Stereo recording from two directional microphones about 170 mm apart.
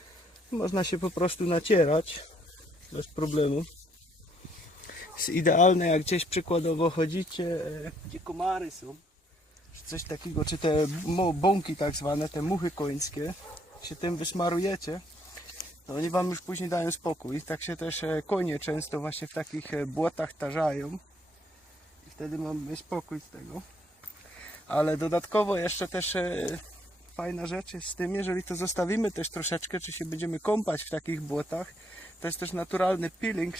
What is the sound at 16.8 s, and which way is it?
Speech, 15° left (ahead or behind).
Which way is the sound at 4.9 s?
55° left (ahead or behind).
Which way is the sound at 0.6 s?
25° left (ahead or behind).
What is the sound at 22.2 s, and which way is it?
Speech, centre (ahead or behind).